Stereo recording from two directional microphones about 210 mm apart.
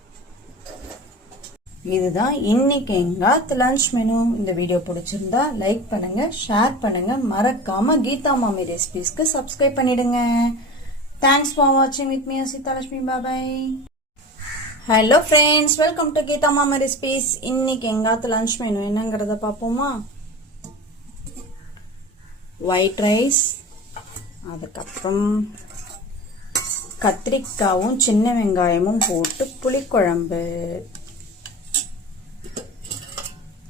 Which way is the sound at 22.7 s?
20° left (ahead or behind).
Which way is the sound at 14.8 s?
20° left (ahead or behind).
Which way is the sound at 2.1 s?
15° left (ahead or behind).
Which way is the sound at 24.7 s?
20° left (ahead or behind).